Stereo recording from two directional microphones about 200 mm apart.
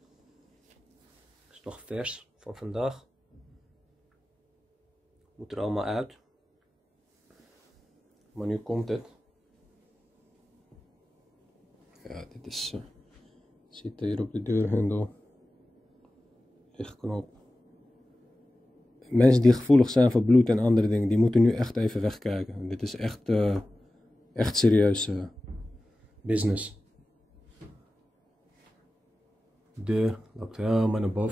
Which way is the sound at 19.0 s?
Centre (ahead or behind).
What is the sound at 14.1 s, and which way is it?
Speech, 5° left (ahead or behind).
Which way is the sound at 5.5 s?
Centre (ahead or behind).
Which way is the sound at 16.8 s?
5° left (ahead or behind).